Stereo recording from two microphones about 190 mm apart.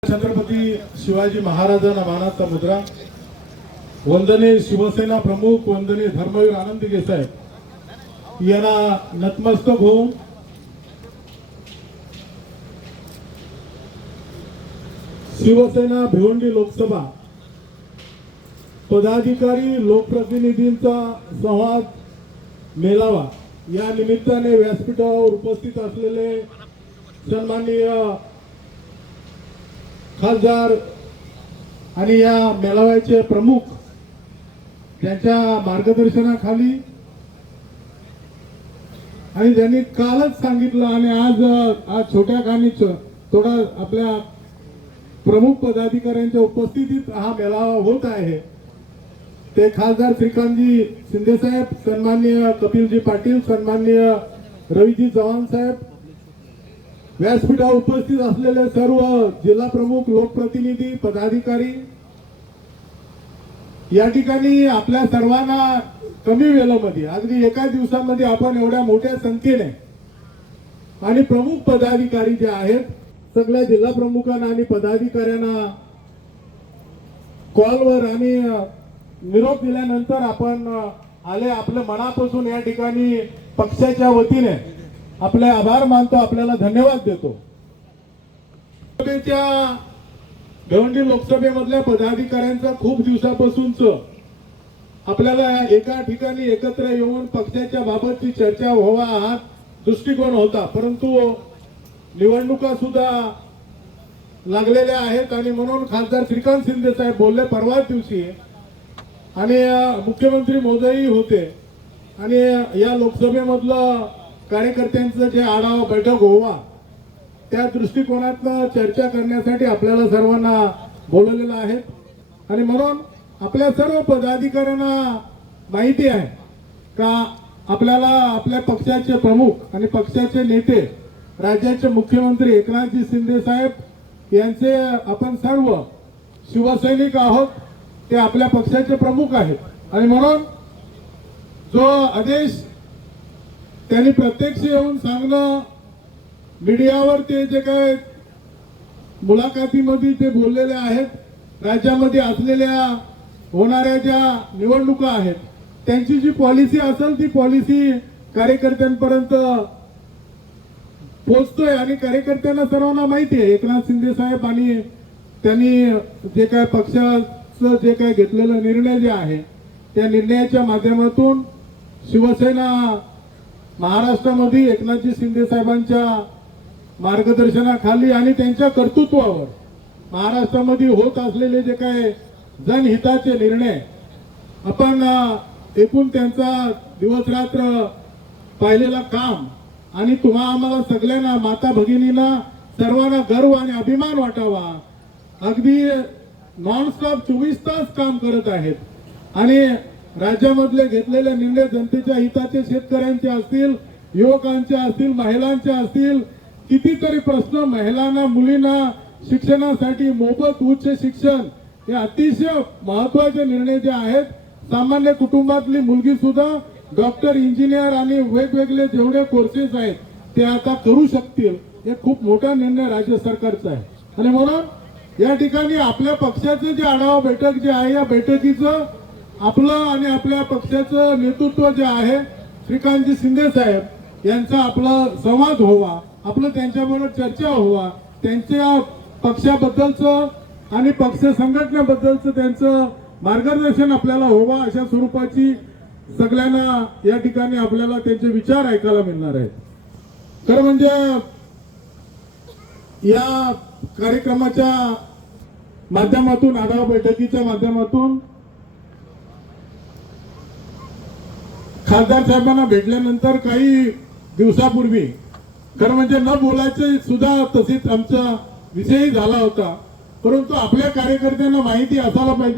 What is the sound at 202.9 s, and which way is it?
A man's voice, 45° right (ahead or behind).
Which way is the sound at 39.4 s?
45° right (ahead or behind).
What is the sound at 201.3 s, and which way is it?
Music, 40° right (ahead or behind).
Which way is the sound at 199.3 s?
40° right (ahead or behind).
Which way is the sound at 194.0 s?
45° right (ahead or behind).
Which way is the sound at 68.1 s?
50° right (ahead or behind).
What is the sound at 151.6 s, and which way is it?
A man's voice, 40° right (ahead or behind).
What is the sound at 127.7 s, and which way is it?
Speech, 50° right (ahead or behind).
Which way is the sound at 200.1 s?
45° right (ahead or behind).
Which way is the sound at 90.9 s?
55° right (ahead or behind).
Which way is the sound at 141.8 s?
35° right (ahead or behind).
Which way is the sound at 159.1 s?
65° right (ahead or behind).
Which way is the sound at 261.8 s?
50° right (ahead or behind).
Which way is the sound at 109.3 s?
45° right (ahead or behind).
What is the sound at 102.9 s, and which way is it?
Speech, 45° right (ahead or behind).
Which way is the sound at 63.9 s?
45° right (ahead or behind).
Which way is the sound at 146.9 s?
40° right (ahead or behind).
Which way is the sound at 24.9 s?
50° right (ahead or behind).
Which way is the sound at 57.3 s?
50° right (ahead or behind).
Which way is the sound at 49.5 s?
50° right (ahead or behind).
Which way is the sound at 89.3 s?
45° right (ahead or behind).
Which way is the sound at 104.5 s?
40° right (ahead or behind).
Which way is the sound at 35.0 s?
45° right (ahead or behind).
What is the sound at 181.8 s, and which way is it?
A man's voice, 45° right (ahead or behind).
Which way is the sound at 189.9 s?
45° right (ahead or behind).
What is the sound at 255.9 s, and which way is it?
A man's voice, 55° right (ahead or behind).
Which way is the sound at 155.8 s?
45° right (ahead or behind).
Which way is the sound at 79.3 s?
35° left (ahead or behind).